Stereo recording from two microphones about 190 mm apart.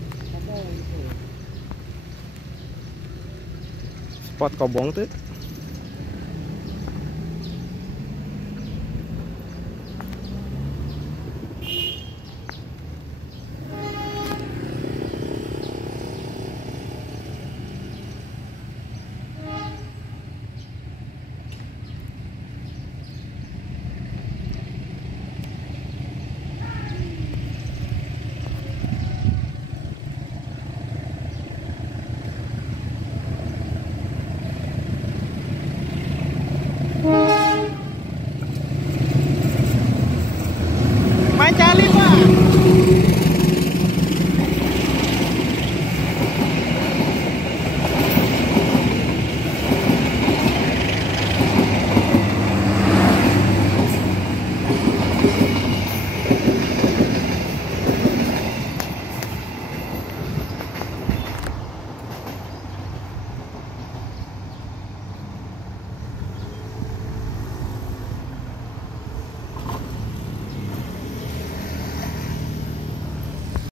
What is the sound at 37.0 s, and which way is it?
Train, 20° right (ahead or behind).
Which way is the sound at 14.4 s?
55° right (ahead or behind).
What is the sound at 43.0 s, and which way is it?
Vehicle, 55° left (ahead or behind).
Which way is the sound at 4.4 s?
Centre (ahead or behind).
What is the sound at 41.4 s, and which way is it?
Boat, 20° left (ahead or behind).